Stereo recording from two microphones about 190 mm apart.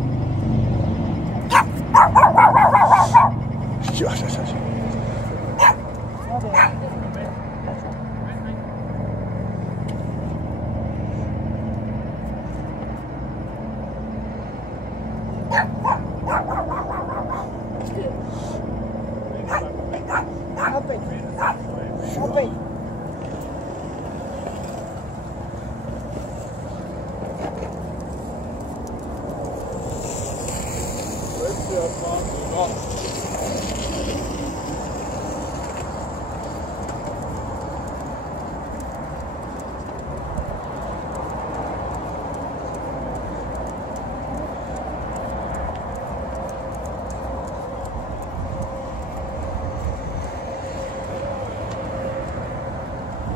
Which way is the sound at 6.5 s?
55° right (ahead or behind).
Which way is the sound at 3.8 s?
5° left (ahead or behind).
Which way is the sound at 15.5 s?
20° right (ahead or behind).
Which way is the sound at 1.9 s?
15° left (ahead or behind).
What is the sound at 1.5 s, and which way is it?
Dog, centre (ahead or behind).